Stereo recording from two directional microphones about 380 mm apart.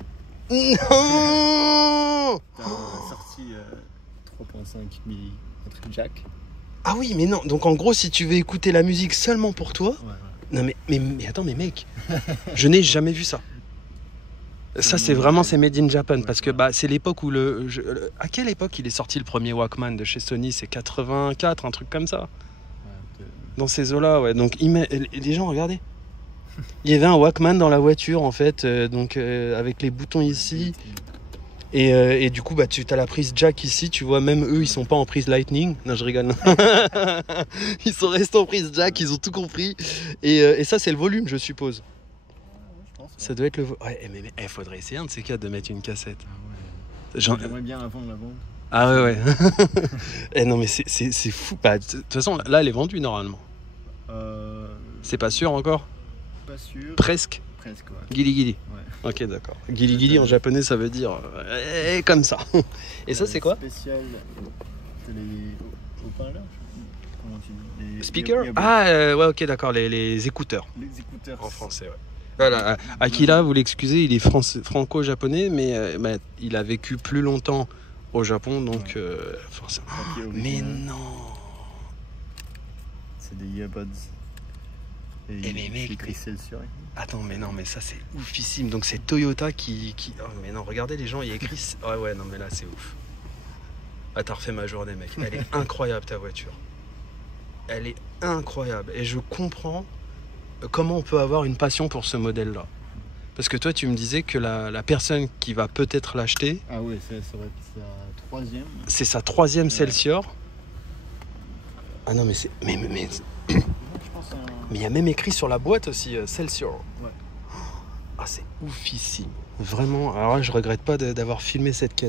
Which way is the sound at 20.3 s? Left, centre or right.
Centre.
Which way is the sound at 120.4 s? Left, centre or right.
Centre.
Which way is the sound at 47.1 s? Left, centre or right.
Centre.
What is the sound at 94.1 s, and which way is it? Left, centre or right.
Speech, centre.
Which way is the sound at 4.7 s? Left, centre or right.
Left.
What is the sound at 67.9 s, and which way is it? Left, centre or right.
Speech, centre.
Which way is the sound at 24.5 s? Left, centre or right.
Centre.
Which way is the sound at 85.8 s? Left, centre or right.
Centre.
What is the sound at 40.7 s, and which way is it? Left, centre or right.
A man's voice, centre.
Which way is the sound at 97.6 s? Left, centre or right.
Centre.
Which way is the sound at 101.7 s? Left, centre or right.
Centre.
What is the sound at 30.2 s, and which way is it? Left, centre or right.
Speech, centre.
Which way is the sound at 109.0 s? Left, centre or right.
Centre.